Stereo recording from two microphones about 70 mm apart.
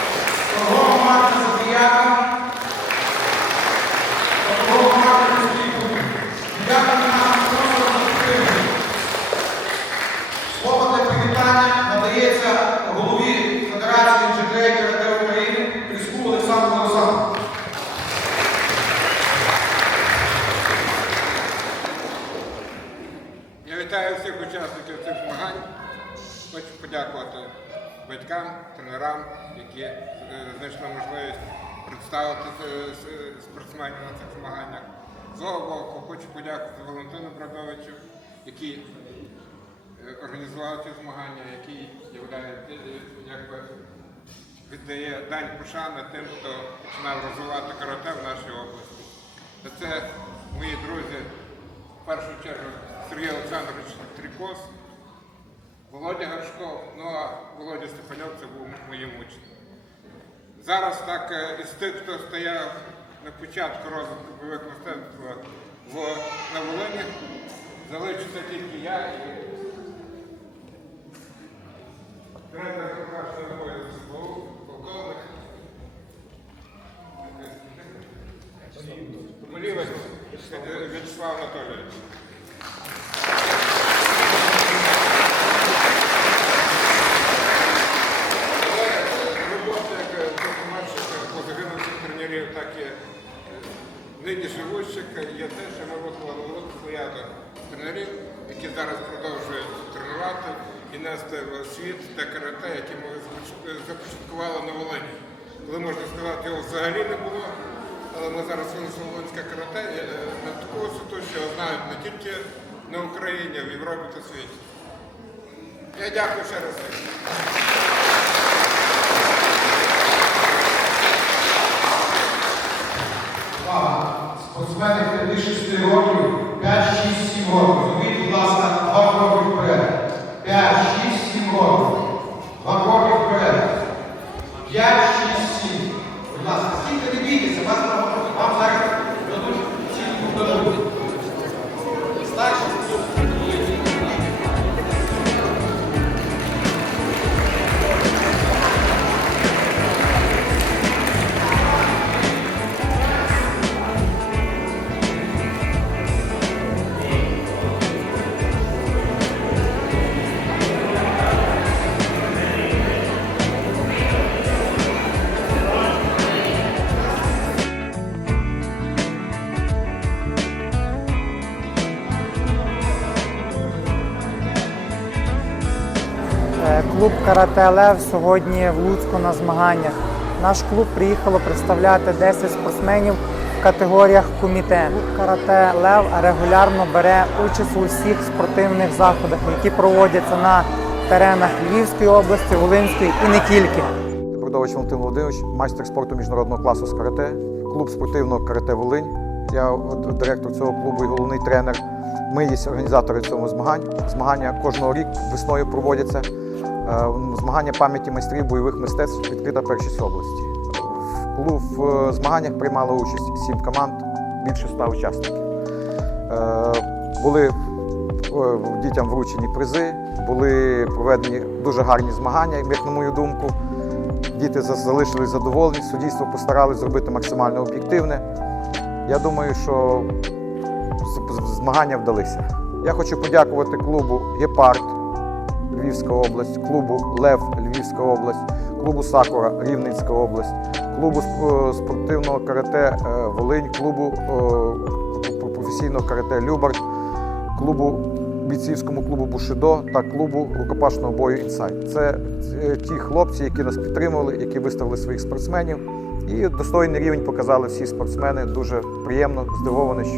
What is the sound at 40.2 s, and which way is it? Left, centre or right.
A man's voice, centre.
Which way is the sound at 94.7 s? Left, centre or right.
Centre.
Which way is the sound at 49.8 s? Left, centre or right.
Centre.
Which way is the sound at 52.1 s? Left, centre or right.
Centre.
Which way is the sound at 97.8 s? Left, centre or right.
Centre.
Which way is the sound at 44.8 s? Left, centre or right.
Centre.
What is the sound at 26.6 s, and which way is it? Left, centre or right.
A man's voice, centre.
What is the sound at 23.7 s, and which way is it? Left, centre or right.
A man's voice, centre.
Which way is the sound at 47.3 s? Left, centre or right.
Centre.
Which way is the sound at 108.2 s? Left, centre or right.
Centre.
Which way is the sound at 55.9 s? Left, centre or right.
Centre.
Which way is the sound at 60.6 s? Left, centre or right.
Centre.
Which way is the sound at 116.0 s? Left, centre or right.
Centre.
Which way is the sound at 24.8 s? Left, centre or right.
Centre.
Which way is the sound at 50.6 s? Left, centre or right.
Centre.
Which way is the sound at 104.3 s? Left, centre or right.
Centre.